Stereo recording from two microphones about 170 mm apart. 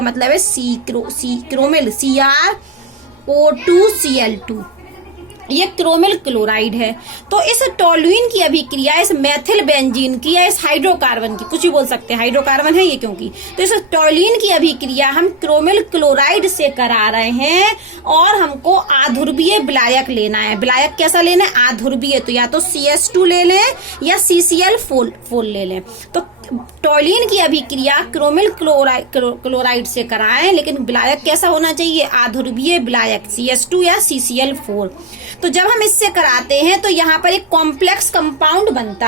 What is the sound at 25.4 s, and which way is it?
Speech, 40° right (ahead or behind).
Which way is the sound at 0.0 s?
65° right (ahead or behind).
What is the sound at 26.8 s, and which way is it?
A woman's voice, 55° right (ahead or behind).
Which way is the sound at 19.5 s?
50° right (ahead or behind).